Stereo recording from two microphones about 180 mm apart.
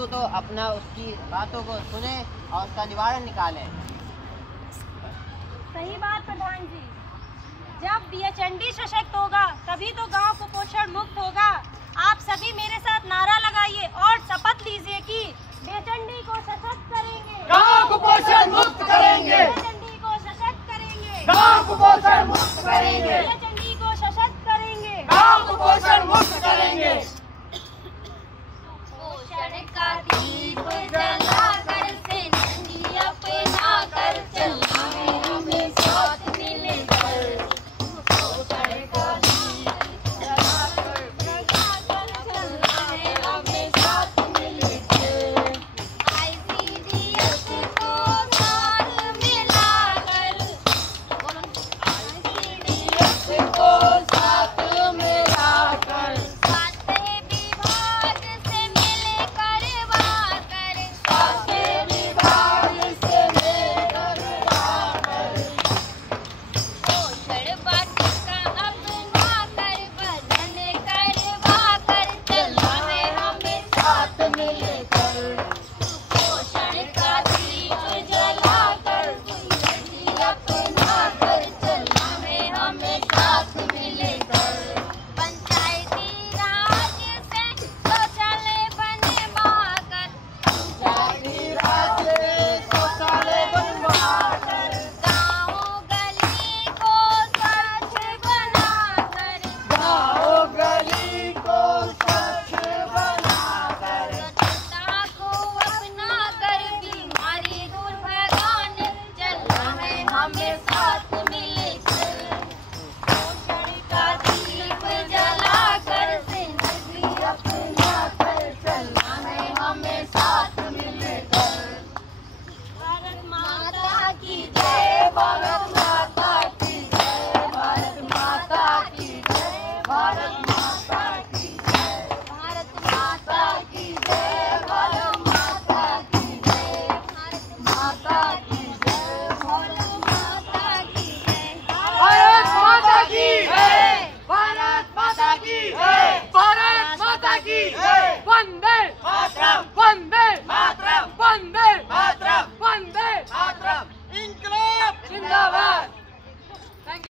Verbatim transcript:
तो अपना उसकी बातों को सुने और उसका निवारण निकालें। सही बात प्रधान जी, जब बी एच एन डी सशक्त होगा तभी तो गांव कुपोषण मुक्त होगा। आप सभी मेरे साथ नारा लगाइए और शपथ लीजिए कि बी एच एन डी को सशक्त करेंगे, गांव कुपोषण मुक्त करेंगे, बी एच एन डी को सशक्त करेंगे, गांव कुपोषण मुक्त करेंगे, बी एच एन डी को सशक्त करेंगे, गांव कुपोषण मुक्त करेंगे। पोषण का दीप जला कर से नदी अपना कर चलना है हमें साथ मिलकर। पोषण का दीप जला कर चलना है हमें साथ मिलकर। आई सी डी एस को साथ मिलाकर, आई सी डी एस को साथ मिलाकर, स्वास्थ्य विभाग से मिल करवा कर, स्वास्थ्य विभाग से मिल करवा कर, पोषण वाटिका अपना कर बदन करवा कर चलना है हमें साथ मिलकर। पोषण का दीप जला कर नदी अपना कर चलना है हमें साथ मिलकर। पंचायती राज से शौचालय बनवा कर, पंचायती राज से शौचालय बनवा कर, गाँव गली को स्वच्छ बना कर, गाँव गली को स्वच्छ बना कर, स्वच्छता को अपना कर बीमारी दूर भगाने चलना है हमें साथ मिलकर। पोषण का दीप जला कर जिंदगी अपना कर चलना है हमें साथ मिलकर। भारत माता की जय, भारत माता की जय, भारत माता की जय, भारत माता की जय, भारत माता की जय, भारत माता की जय, भारत माता की जय, भारत माता की जय, भारत माता की जय, भारत माता की जय, भारत माता की जय। वंदे मातरम, वंदे मातरम, वंदे मातरम, वंदे मातरम। इंकलाब जिंदाबाद।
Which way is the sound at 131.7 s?
5° right (ahead or behind).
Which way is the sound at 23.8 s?
20° left (ahead or behind).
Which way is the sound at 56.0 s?
10° left (ahead or behind).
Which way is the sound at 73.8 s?
15° left (ahead or behind).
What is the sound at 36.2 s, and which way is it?
Music, 10° left (ahead or behind).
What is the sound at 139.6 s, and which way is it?
Music, 15° left (ahead or behind).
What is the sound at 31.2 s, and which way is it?
Child singing, 20° left (ahead or behind).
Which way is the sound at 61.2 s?
20° left (ahead or behind).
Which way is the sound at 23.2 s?
25° left (ahead or behind).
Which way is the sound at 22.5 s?
15° left (ahead or behind).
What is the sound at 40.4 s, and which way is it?
Music, 15° left (ahead or behind).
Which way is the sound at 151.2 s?
10° right (ahead or behind).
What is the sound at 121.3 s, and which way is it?
Tambourine, 25° left (ahead or behind).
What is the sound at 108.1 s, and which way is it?
Child singing, 5° right (ahead or behind).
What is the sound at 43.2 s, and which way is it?
Music, 30° left (ahead or behind).